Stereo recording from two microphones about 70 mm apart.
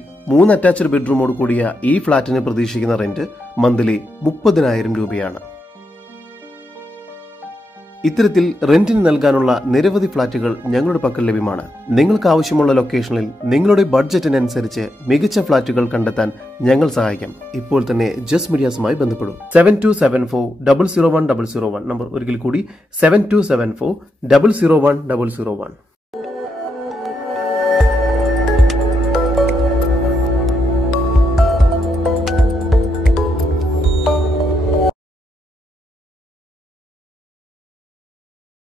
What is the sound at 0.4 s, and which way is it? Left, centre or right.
Speech, left.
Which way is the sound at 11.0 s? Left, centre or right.
Centre.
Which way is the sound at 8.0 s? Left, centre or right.
Centre.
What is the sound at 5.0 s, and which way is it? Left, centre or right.
Speech, centre.